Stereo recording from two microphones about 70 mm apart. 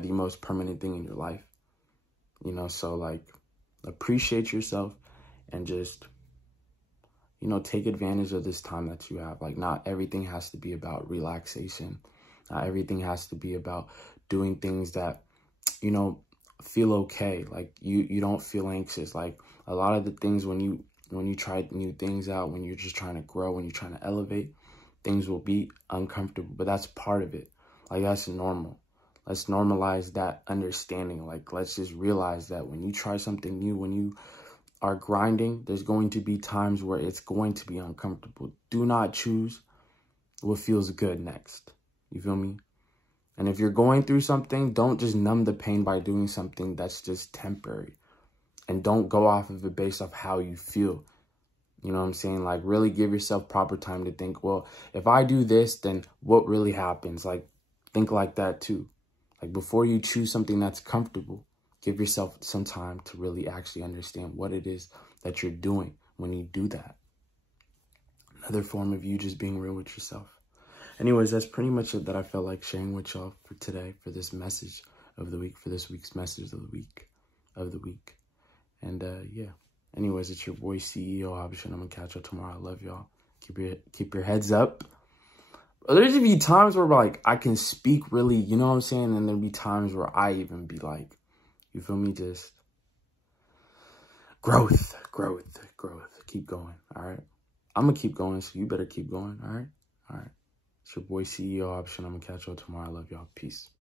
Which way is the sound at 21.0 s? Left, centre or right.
Left.